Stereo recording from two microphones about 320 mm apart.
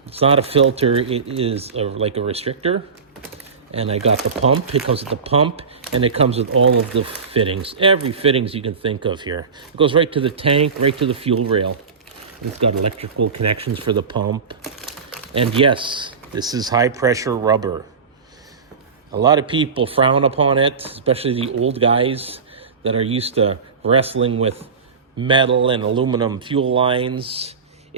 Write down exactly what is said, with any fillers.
It's not a filter, it is a, like a restrictor. And I got the pump. It comes with the pump, and it comes with all of the fittings. Every fittings you can think of here. It goes right to the tank, right to the fuel rail. It's got electrical connections for the pump. And yes, this is high pressure rubber. A lot of people frown upon it, especially the old guys that are used to wrestling with metal and aluminum fuel lines.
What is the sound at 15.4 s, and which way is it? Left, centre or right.
Speech, centre.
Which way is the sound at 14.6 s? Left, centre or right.
Centre.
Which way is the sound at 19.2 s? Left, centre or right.
Centre.